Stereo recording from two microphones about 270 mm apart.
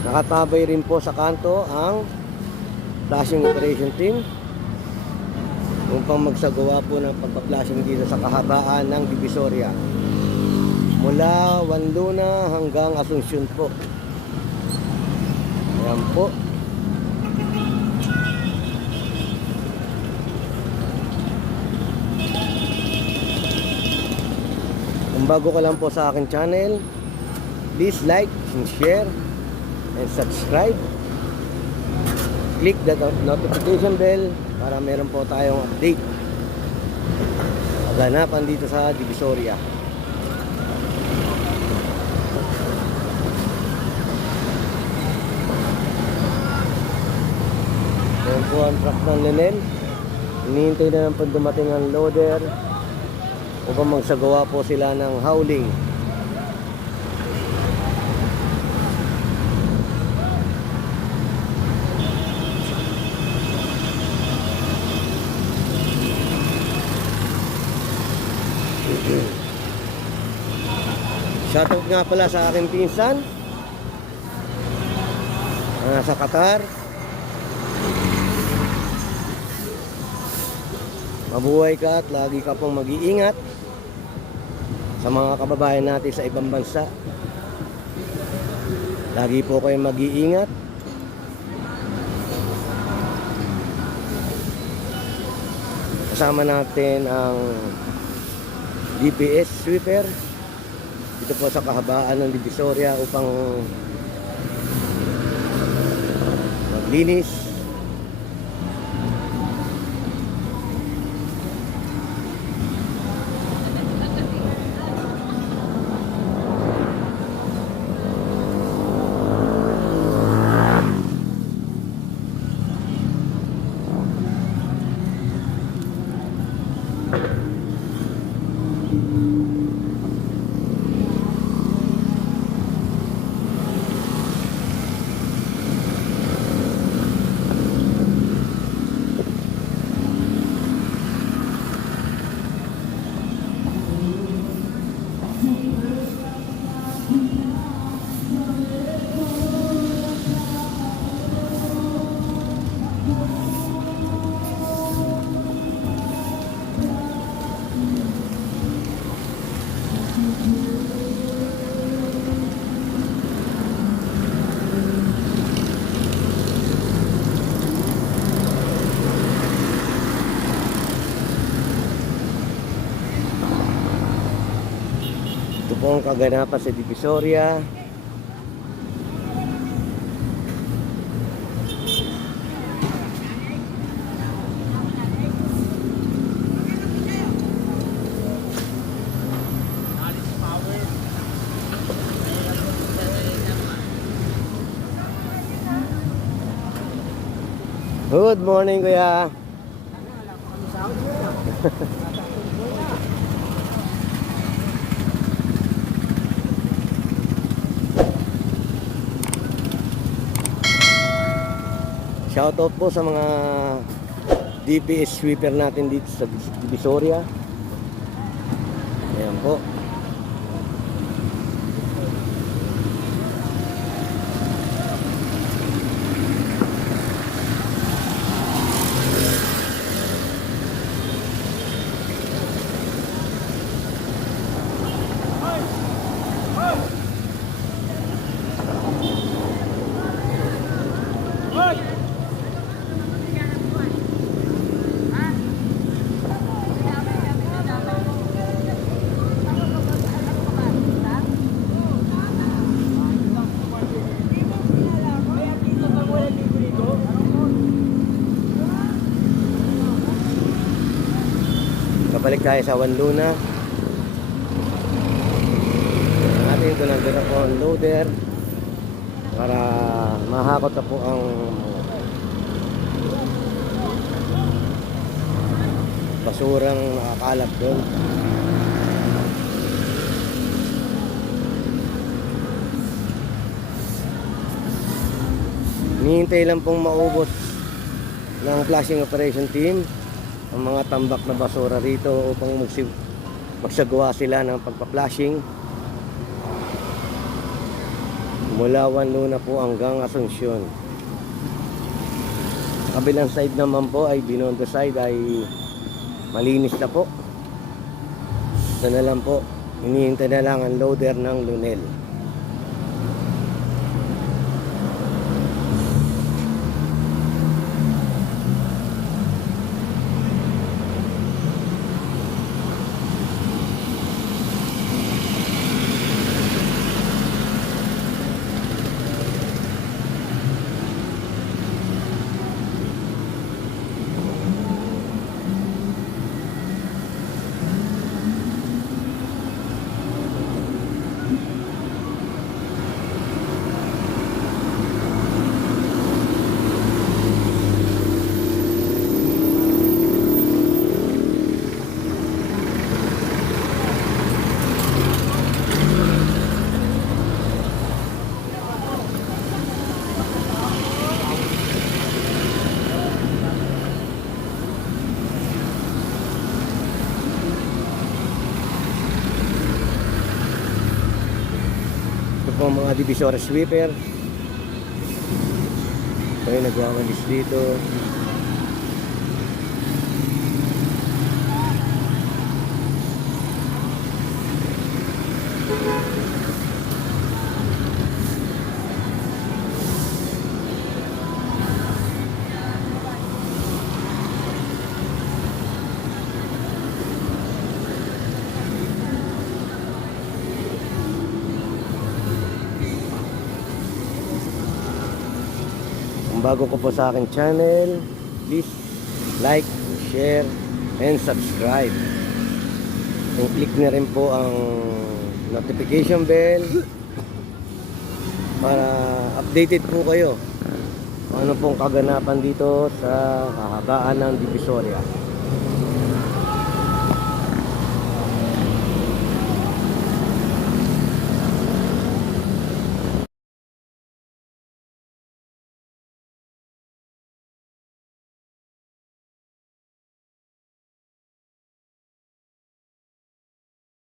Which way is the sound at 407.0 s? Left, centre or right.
Centre.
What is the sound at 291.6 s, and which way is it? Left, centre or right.
Speech, centre.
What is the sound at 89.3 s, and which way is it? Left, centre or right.
Speech, right.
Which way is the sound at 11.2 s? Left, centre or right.
Right.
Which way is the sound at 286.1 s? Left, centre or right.
Right.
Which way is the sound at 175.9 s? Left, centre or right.
Right.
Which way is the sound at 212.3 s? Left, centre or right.
Right.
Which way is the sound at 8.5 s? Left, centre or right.
Right.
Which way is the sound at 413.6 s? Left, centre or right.
Right.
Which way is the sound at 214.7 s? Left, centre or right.
Right.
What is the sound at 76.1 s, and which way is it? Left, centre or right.
Speech, right.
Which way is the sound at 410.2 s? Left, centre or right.
Right.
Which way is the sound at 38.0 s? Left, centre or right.
Right.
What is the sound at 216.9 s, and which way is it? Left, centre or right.
Speech, centre.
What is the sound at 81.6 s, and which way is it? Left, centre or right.
Speech, right.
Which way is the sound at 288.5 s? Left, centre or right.
Right.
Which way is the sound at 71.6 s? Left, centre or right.
Right.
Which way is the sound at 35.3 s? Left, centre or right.
Right.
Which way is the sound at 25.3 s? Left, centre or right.
Right.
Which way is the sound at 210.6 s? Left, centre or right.
Centre.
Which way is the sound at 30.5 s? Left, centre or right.
Right.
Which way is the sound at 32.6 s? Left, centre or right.
Right.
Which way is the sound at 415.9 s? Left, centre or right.
Right.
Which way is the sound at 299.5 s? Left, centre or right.
Right.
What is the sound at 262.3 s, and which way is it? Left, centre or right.
Speech, right.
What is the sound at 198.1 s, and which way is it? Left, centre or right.
Speech, centre.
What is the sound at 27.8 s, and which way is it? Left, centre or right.
Speech, right.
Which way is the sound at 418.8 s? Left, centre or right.
Right.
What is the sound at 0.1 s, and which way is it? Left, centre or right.
Speech, right.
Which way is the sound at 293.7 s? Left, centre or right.
Right.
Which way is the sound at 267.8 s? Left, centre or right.
Right.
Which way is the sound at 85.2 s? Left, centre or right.
Right.